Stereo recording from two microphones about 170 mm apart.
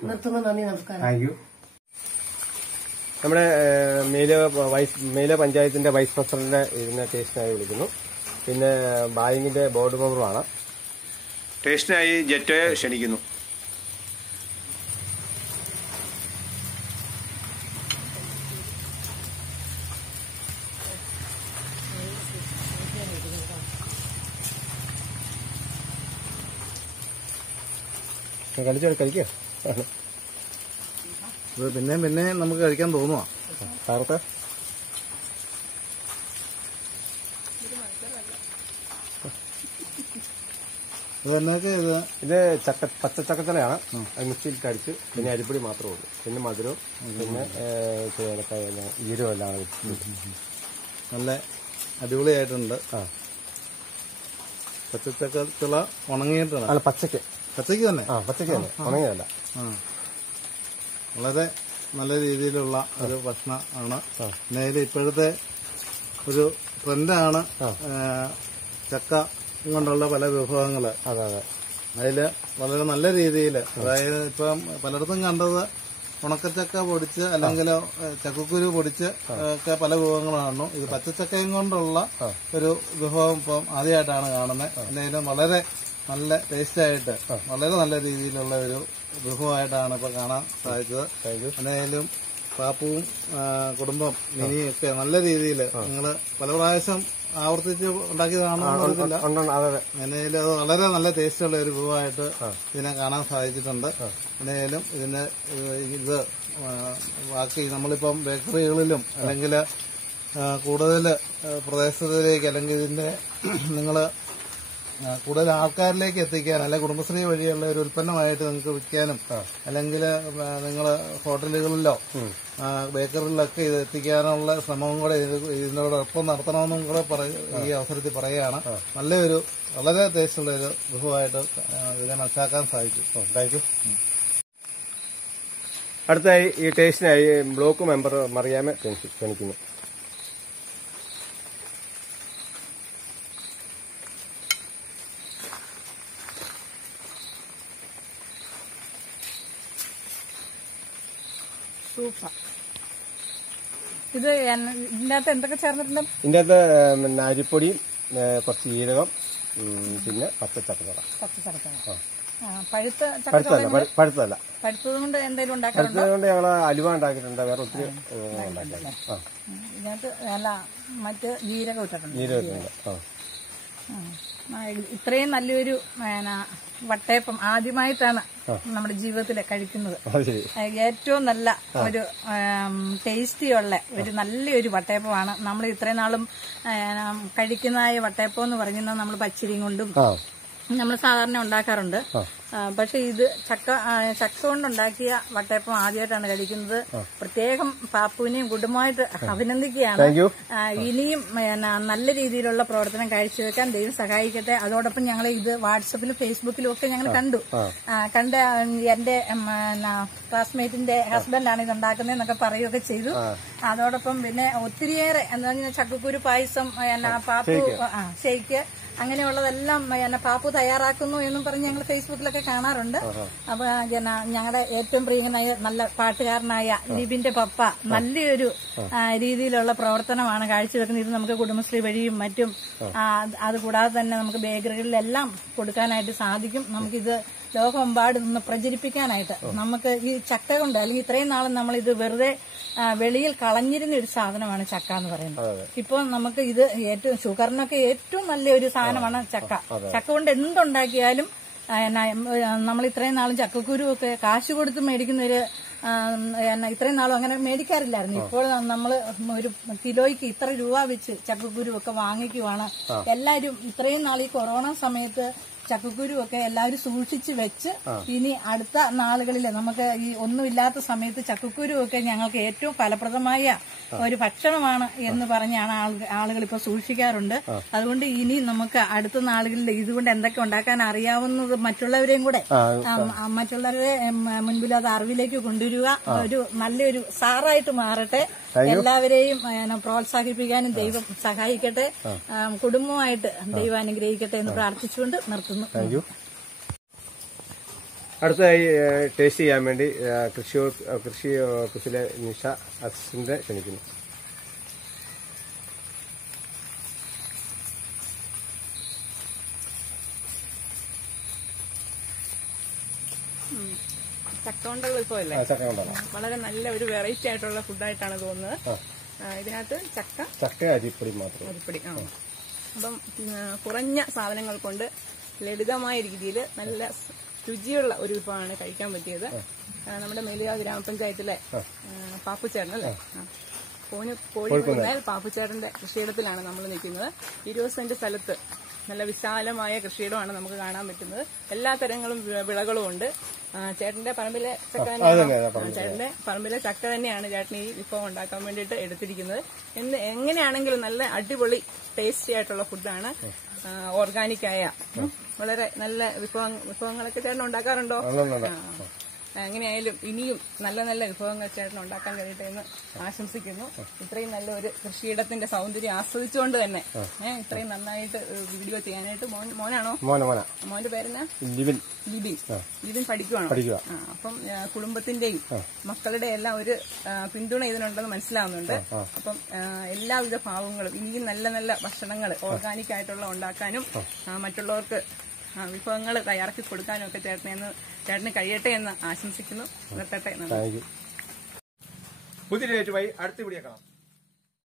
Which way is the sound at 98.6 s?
20° right (ahead or behind).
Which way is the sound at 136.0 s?
5° right (ahead or behind).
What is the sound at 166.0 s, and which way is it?
Speech, 15° right (ahead or behind).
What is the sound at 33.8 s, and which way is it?
Speech, 35° right (ahead or behind).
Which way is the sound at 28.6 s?
50° right (ahead or behind).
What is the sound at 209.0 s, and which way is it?
A woman's voice, 30° left (ahead or behind).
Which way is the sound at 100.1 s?
20° left (ahead or behind).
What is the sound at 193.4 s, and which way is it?
Speech, 15° left (ahead or behind).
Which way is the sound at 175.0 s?
15° left (ahead or behind).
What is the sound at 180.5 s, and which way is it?
Speech, 5° left (ahead or behind).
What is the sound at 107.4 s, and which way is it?
Speech, 20° left (ahead or behind).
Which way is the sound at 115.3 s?
20° left (ahead or behind).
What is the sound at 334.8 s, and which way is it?
Speech, 15° left (ahead or behind).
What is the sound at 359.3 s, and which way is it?
Speech, 25° left (ahead or behind).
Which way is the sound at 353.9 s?
5° left (ahead or behind).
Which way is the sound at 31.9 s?
Centre (ahead or behind).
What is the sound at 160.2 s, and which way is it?
Speech, 20° right (ahead or behind).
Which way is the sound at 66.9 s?
15° left (ahead or behind).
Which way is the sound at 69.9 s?
15° left (ahead or behind).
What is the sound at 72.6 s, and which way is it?
Speech, 15° left (ahead or behind).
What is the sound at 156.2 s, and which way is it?
Speech, 35° right (ahead or behind).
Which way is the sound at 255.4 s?
15° left (ahead or behind).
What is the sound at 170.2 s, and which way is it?
Speech, 25° left (ahead or behind).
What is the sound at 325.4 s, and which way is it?
Speech, 20° left (ahead or behind).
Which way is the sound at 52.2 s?
20° left (ahead or behind).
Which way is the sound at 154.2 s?
15° left (ahead or behind).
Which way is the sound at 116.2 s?
20° left (ahead or behind).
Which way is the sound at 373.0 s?
20° left (ahead or behind).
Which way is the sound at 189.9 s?
40° right (ahead or behind).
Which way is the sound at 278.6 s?
25° left (ahead or behind).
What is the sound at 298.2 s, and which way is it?
Speech, 10° left (ahead or behind).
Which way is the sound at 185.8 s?
10° left (ahead or behind).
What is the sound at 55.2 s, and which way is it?
Speech, 10° left (ahead or behind).